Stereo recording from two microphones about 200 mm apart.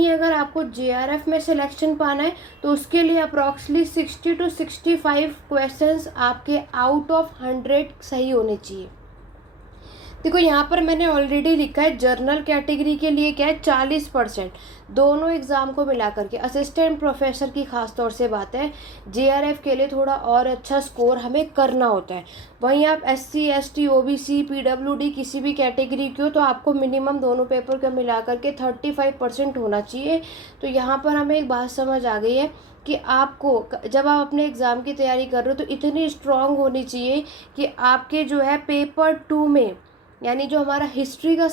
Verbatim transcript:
अगर आपको जेआरएफ में सिलेक्शन पाना है तो उसके लिए approximately sixty two sixty five questions आपके आउट ऑफ हंड्रेड सही होने चाहिए। देखो यहाँ पर मैंने ऑलरेडी लिखा है जर्नल कैटेगरी के लिए क्या है चालीस परसेंट, दोनों एग्ज़ाम को मिला करके। असिस्टेंट प्रोफेसर की खास तौर से बात है, जेआरएफ के लिए थोड़ा और अच्छा स्कोर हमें करना होता है। वहीं आप एससी, एसटी, ओबीसी, पीडब्ल्यूडी किसी भी कैटेगरी की हो तो आपको मिनिमम दोनों पेपर का मिला करके थर्टी फाइव परसेंट होना चाहिए। तो यहाँ पर हमें एक बात समझ आ गई है कि आपको जब आप अपने एग्ज़ाम की तैयारी कर रहे हो तो इतनी स्ट्रॉन्ग होनी चाहिए कि आपके जो है पेपर टू में, यानी जो हमारा हिस्ट्री का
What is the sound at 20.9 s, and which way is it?
A woman's voice, 20° right (ahead or behind).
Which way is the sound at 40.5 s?
20° right (ahead or behind).